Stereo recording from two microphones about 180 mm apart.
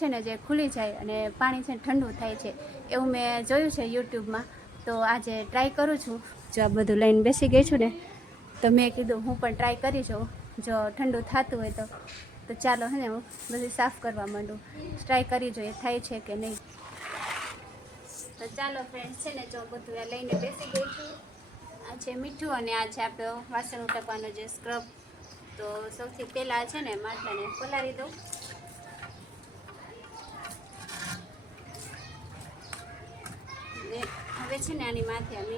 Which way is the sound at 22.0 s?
5° right (ahead or behind).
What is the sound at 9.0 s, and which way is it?
A woman's voice, 10° right (ahead or behind).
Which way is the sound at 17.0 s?
5° right (ahead or behind).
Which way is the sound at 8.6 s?
35° right (ahead or behind).